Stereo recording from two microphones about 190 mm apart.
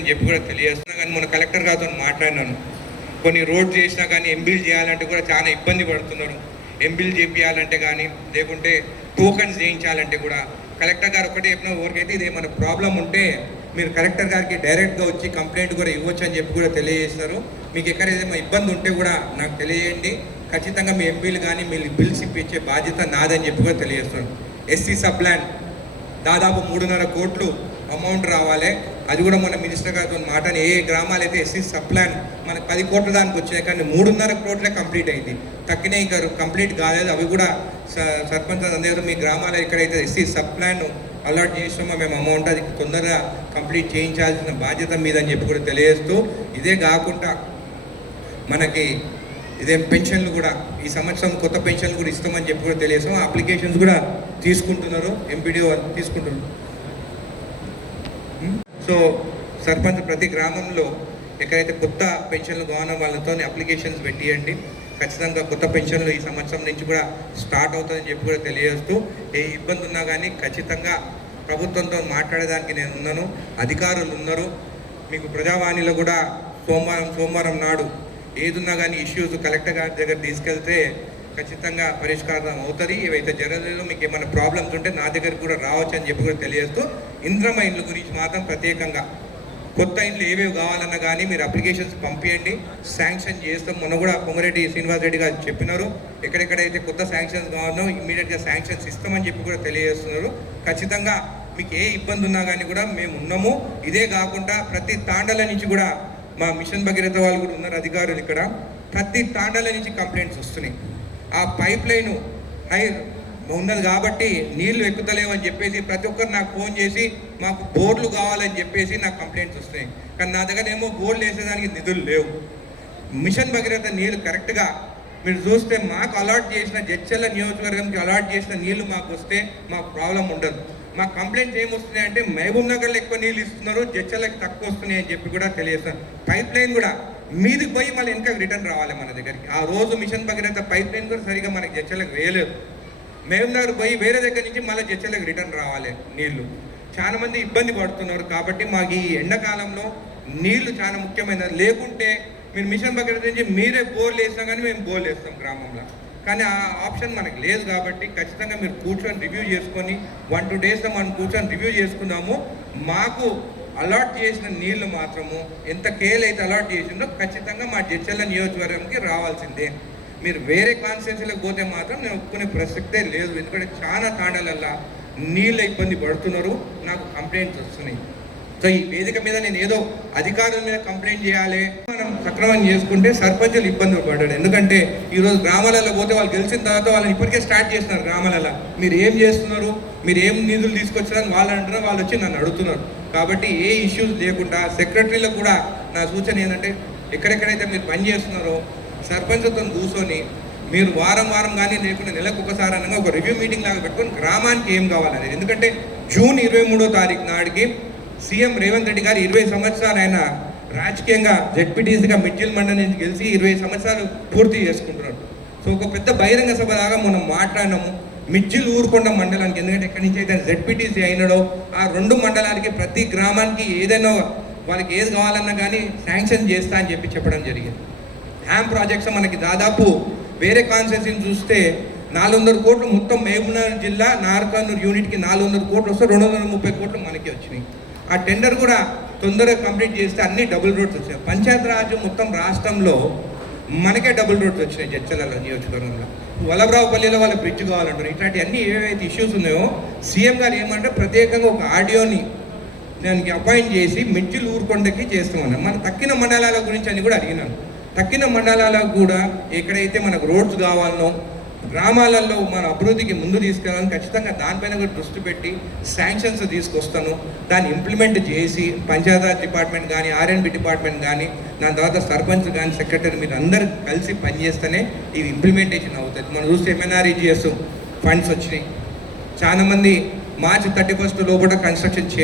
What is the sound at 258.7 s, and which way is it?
A man's voice, 65° right (ahead or behind).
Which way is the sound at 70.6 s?
60° right (ahead or behind).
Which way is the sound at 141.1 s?
60° right (ahead or behind).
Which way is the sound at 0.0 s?
65° right (ahead or behind).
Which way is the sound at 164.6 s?
65° right (ahead or behind).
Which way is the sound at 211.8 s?
65° right (ahead or behind).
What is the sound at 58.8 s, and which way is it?
A man's voice, 60° right (ahead or behind).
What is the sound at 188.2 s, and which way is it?
A man's voice, 65° right (ahead or behind).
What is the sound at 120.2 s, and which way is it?
A man's voice, 60° right (ahead or behind).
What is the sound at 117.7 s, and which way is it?
A man's voice, 60° right (ahead or behind).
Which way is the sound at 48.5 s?
60° right (ahead or behind).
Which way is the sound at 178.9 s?
60° right (ahead or behind).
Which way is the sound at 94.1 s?
60° right (ahead or behind).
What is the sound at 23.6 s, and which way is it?
A man's voice, 60° right (ahead or behind).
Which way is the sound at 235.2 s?
65° right (ahead or behind).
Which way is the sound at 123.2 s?
60° right (ahead or behind).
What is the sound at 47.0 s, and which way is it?
A man's voice, 60° right (ahead or behind).